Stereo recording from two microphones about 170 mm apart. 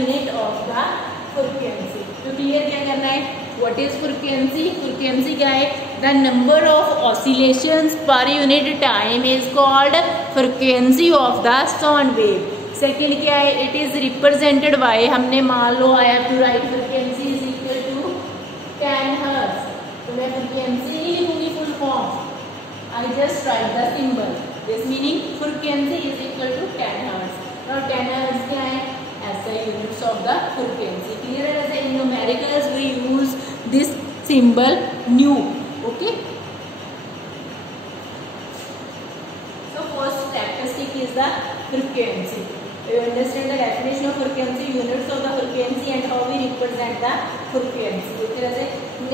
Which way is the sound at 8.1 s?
Centre (ahead or behind).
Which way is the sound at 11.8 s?
10° left (ahead or behind).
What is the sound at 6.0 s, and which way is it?
A man's voice, 55° left (ahead or behind).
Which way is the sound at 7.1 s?
35° left (ahead or behind).